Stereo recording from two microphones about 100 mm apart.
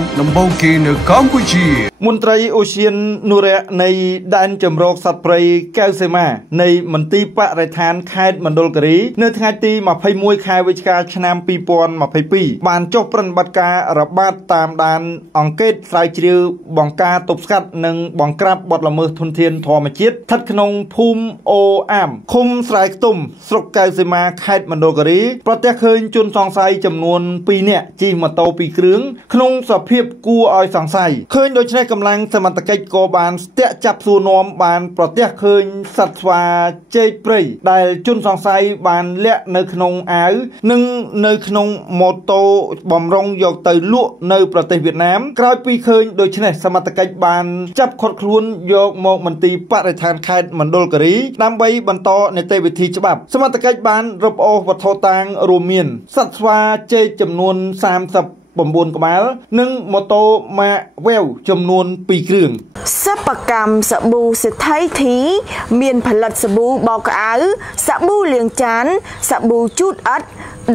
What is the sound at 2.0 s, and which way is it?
Speech, 30° right (ahead or behind).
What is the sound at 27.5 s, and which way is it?
Speech, 30° right (ahead or behind).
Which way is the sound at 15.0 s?
25° right (ahead or behind).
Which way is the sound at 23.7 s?
35° right (ahead or behind).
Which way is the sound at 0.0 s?
Centre (ahead or behind).